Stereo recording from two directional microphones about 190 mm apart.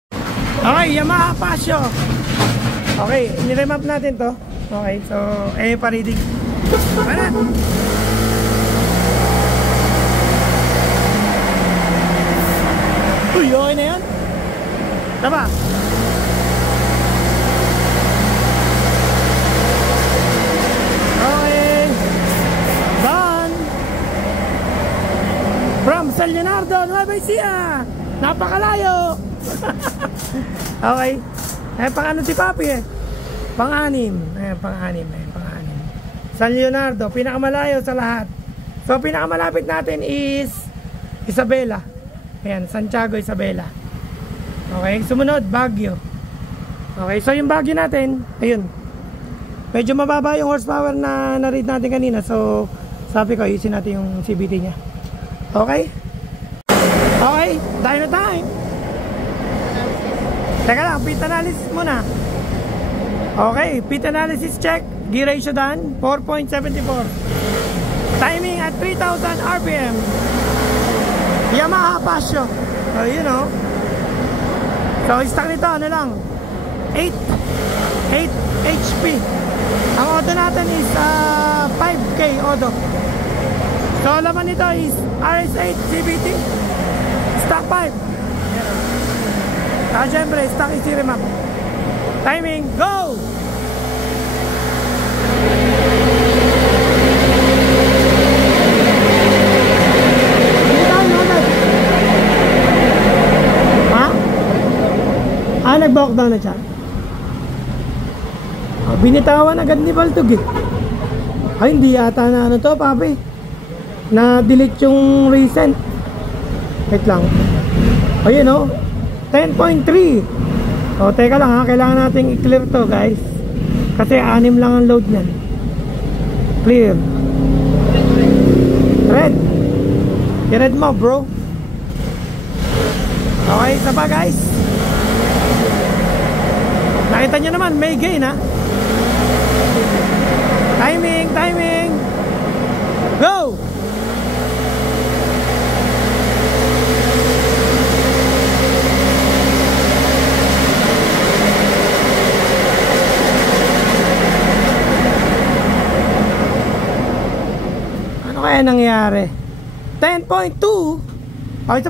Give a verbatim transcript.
Okay, Yamaha Pasio. Okay, niremap natin to. Okay, so eh pa-reading. Kanan. Uy, okay na yan. Tama. Okay. Done. From San Leonardo, Nueva Ecija. Napakalayo. Okay. Eh, pang ano si Papi eh. Pang-anim. Eh, pang-anim. Eh, pang-anim. San Leonardo, pinakamalayo sa lahat. So, pinakamalapit natin is Isabela. Ayan, Santiago, Isabela. Okay, sumunod, Baguio. Okay, so yung Baguio natin, ayun. Medyo mababa yung horsepower na na-read natin kanina. So, sabi ko, ayusin natin yung C V T nya. Okay? Okay, dyno time. Teka lang, pit analysis muna. Okay, pit analysis check. Gear ratio done, four point seven four. Timing at three thousand R P M. Yamaha Pasio. Oh, you know. So, stock nito, ano lang, eight H P. Ang auto natin is uh, five K auto. So, laman nito is R S eight C V T. Stock five. Ah, syempre, stock is remap. Timing, go! Ah, nag-walk down na siya. Oh, binitawan agad ni Baltog eh. Ay, hindi yata na ano to, papi. Na-delete yung recent. Wait lang. Ayun o. ten point three. O, teka lang ha. Kailangan natin i-clear to, guys. Kasi anim lang ang load niyan. Clear. Red. I-red mo, bro. Okay, isa pa, guys. Nakita nyo naman, may gain ha. Timing, timing. Go! Ano kaya nangyari? ten point two.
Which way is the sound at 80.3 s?
20° right (ahead or behind).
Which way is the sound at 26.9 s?
30° right (ahead or behind).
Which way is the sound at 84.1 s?
25° right (ahead or behind).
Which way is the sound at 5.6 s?
5° right (ahead or behind).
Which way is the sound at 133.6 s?
10° left (ahead or behind).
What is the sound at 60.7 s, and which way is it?
Speech, 10° left (ahead or behind).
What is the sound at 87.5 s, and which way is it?
Speech, 25° right (ahead or behind).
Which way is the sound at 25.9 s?
5° right (ahead or behind).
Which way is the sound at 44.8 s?
Centre (ahead or behind).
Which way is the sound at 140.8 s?
10° left (ahead or behind).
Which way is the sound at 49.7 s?
5° right (ahead or behind).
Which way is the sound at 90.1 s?
15° right (ahead or behind).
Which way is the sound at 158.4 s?
15° left (ahead or behind).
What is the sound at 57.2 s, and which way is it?
Speech, 30° right (ahead or behind).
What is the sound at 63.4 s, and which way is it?
Speech, 5° left (ahead or behind).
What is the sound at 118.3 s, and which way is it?
Speech, 20° left (ahead or behind).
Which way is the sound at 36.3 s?
15° left (ahead or behind).